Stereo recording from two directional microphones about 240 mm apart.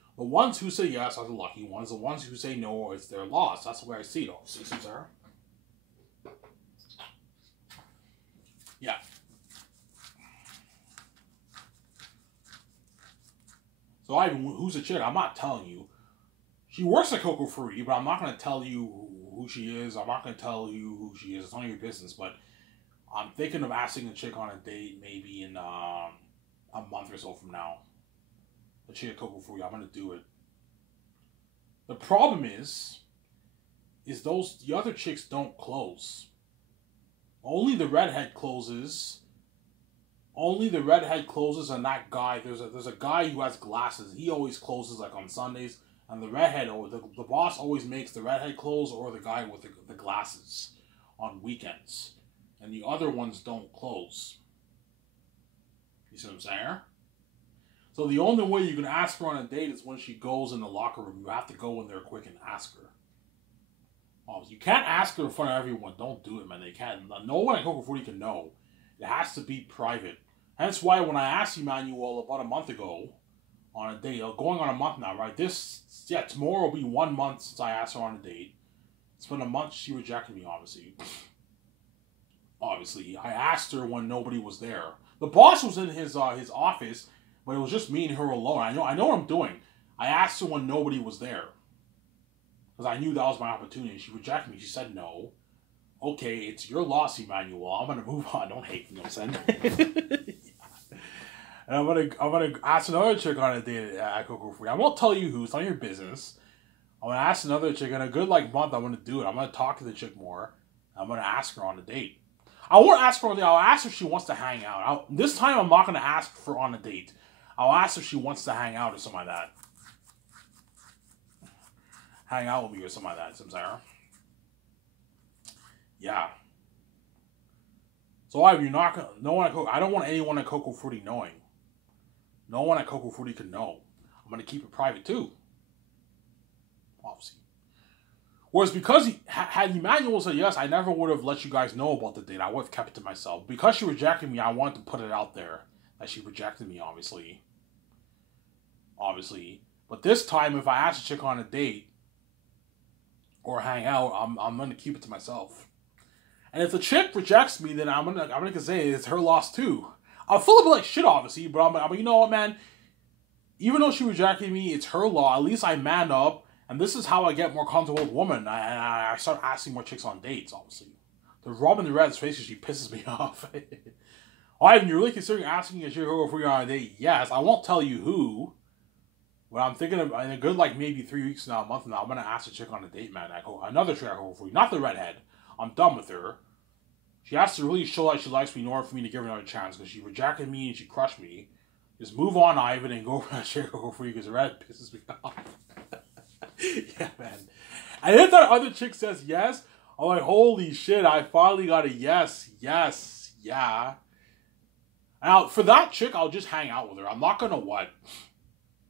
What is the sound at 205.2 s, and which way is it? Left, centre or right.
Speech, right.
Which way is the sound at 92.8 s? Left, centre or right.
Right.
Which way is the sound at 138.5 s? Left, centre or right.
Centre.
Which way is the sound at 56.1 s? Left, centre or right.
Centre.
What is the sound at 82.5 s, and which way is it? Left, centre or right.
Speech, centre.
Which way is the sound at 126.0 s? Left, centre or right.
Centre.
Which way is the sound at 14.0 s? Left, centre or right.
Centre.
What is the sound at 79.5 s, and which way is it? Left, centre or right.
Speech, centre.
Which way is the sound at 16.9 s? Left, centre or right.
Centre.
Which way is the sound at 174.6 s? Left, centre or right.
Centre.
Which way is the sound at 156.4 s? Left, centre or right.
Centre.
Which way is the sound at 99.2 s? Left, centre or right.
Right.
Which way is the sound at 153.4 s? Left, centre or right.
Centre.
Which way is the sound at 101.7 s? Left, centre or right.
Centre.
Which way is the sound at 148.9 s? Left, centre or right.
Centre.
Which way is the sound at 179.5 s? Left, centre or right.
Centre.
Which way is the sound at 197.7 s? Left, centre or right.
Right.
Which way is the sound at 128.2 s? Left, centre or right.
Centre.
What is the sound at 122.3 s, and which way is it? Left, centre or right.
Speech, centre.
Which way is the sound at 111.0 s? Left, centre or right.
Centre.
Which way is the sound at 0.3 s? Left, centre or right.
Right.